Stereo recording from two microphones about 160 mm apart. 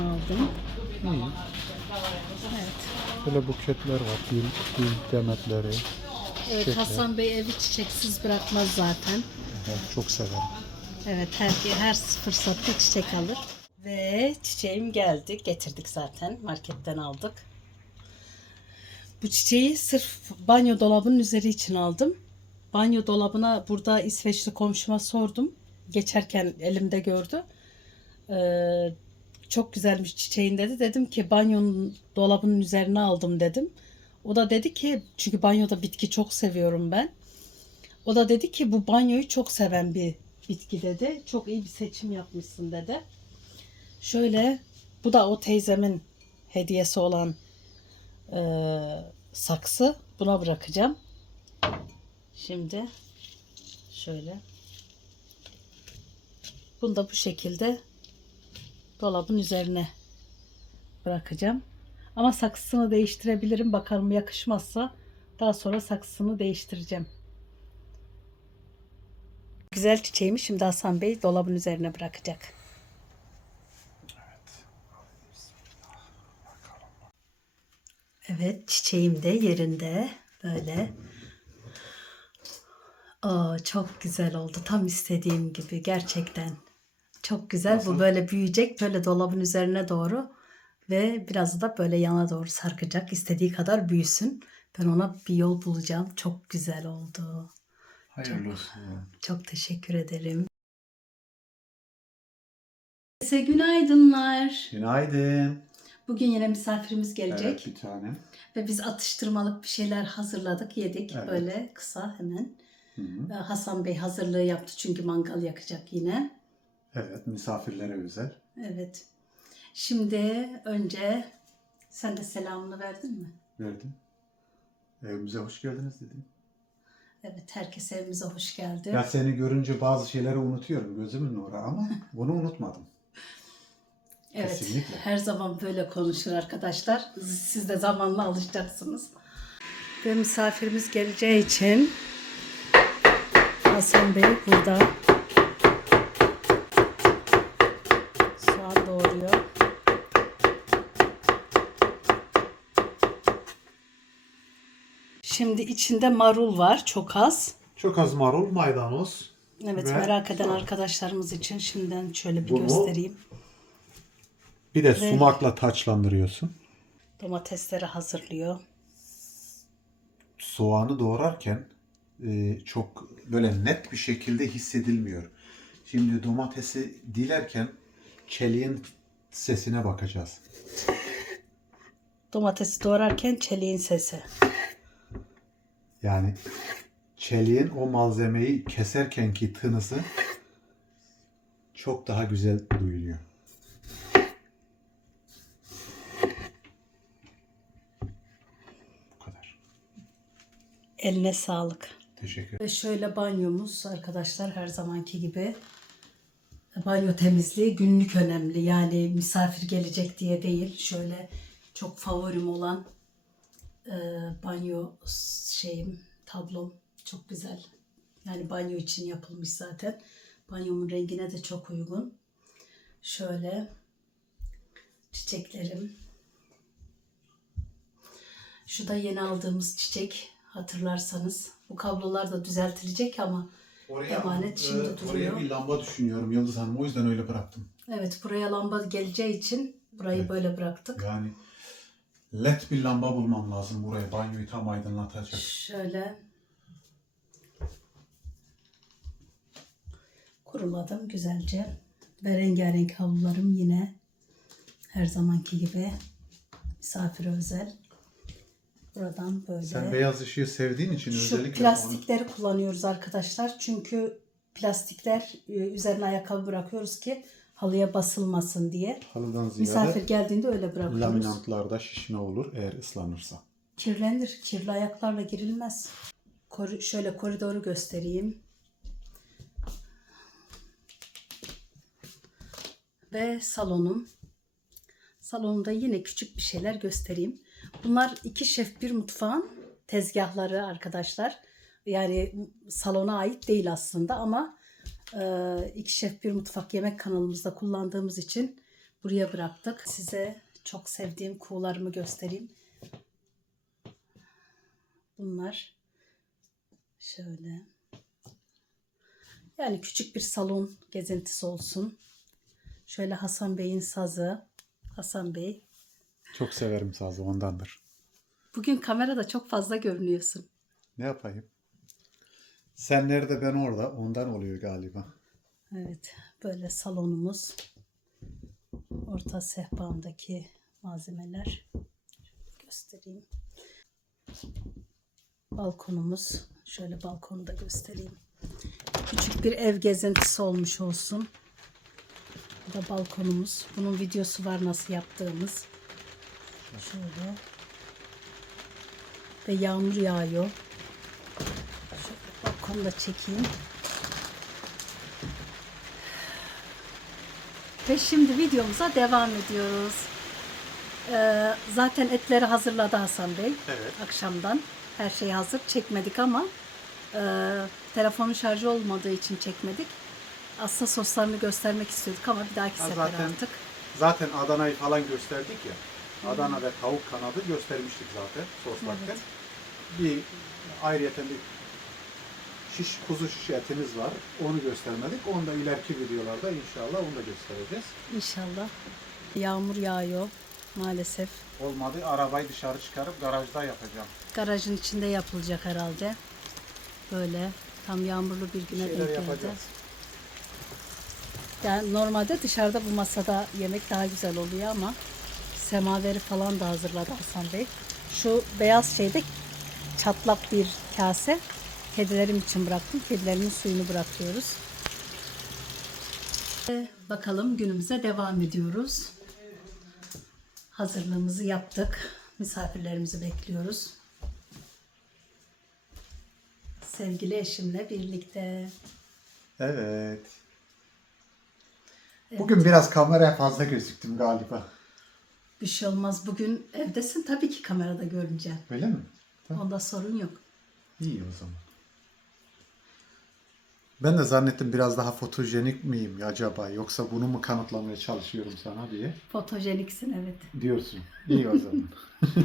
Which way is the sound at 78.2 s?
5° right (ahead or behind).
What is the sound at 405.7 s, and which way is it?
Speech, 5° right (ahead or behind).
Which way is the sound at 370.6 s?
15° right (ahead or behind).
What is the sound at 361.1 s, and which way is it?
Speech, 5° right (ahead or behind).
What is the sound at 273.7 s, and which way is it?
Speech, 15° right (ahead or behind).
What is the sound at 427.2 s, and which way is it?
Speech, 5° right (ahead or behind).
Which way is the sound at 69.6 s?
Centre (ahead or behind).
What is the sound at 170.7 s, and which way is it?
Speech, 45° right (ahead or behind).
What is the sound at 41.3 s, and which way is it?
Speech, 45° left (ahead or behind).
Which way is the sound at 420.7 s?
5° right (ahead or behind).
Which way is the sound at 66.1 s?
35° left (ahead or behind).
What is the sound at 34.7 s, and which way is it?
Speech, 55° left (ahead or behind).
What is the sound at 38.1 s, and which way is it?
Speech, 50° left (ahead or behind).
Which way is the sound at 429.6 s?
20° right (ahead or behind).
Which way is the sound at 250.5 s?
10° right (ahead or behind).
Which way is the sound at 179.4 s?
50° right (ahead or behind).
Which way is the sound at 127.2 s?
5° left (ahead or behind).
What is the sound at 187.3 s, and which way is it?
Speech, 55° right (ahead or behind).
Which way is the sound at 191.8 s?
50° right (ahead or behind).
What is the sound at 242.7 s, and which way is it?
Speech, 40° right (ahead or behind).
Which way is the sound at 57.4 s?
30° left (ahead or behind).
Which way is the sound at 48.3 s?
50° left (ahead or behind).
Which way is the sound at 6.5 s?
40° left (ahead or behind).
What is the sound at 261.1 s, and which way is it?
Speech, 15° right (ahead or behind).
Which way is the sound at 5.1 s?
20° right (ahead or behind).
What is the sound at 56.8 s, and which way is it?
Speech, 20° left (ahead or behind).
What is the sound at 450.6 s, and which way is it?
Speech, 30° right (ahead or behind).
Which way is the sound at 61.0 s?
50° left (ahead or behind).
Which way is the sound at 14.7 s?
40° left (ahead or behind).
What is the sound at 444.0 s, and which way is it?
Speech, 25° right (ahead or behind).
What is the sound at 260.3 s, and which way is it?
Speech, 5° left (ahead or behind).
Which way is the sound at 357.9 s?
5° right (ahead or behind).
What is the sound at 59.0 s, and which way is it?
Speech, 25° left (ahead or behind).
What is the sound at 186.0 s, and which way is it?
Speech, 55° right (ahead or behind).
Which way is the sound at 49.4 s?
45° left (ahead or behind).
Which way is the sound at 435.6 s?
5° right (ahead or behind).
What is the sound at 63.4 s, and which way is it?
Speech, 40° left (ahead or behind).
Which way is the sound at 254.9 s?
15° right (ahead or behind).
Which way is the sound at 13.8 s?
65° left (ahead or behind).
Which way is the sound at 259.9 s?
15° left (ahead or behind).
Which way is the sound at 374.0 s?
Centre (ahead or behind).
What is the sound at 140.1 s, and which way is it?
Speech, 5° right (ahead or behind).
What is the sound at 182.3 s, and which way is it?
Speech, 5° right (ahead or behind).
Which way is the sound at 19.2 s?
55° left (ahead or behind).